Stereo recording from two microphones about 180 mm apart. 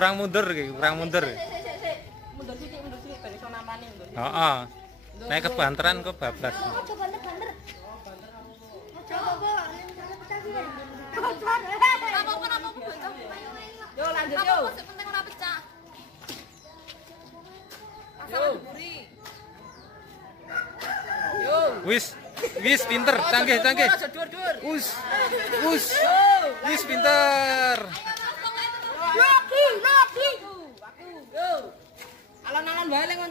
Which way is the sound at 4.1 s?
5° right (ahead or behind).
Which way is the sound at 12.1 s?
20° left (ahead or behind).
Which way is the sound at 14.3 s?
20° left (ahead or behind).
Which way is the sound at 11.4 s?
Centre (ahead or behind).